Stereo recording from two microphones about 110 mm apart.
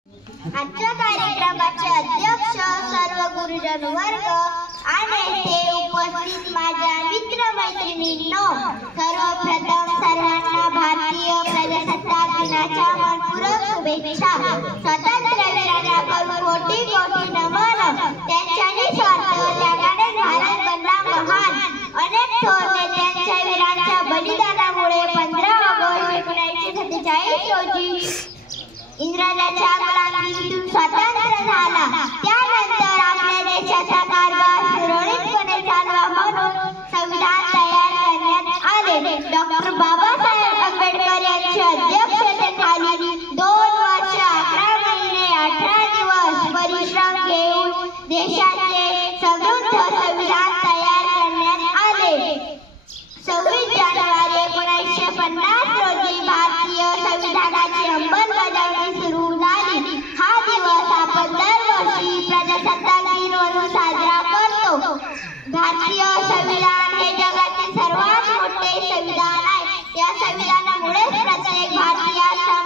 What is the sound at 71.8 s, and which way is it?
Music, 45° left (ahead or behind).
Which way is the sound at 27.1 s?
25° left (ahead or behind).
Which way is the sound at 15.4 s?
20° left (ahead or behind).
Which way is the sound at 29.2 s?
25° left (ahead or behind).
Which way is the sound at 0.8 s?
25° left (ahead or behind).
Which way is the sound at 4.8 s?
25° left (ahead or behind).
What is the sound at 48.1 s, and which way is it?
Music, 30° left (ahead or behind).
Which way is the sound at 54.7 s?
30° left (ahead or behind).